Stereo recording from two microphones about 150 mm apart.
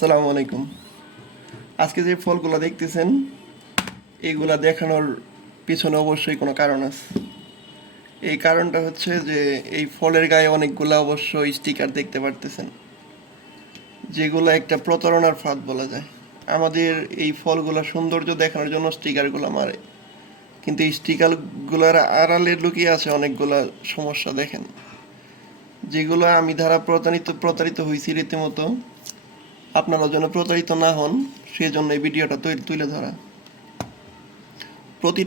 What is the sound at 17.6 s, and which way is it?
A man's voice, 75° right (ahead or behind).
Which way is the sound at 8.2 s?
90° right.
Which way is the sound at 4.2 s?
90° right.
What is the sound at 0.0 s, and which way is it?
Speech, 90° right.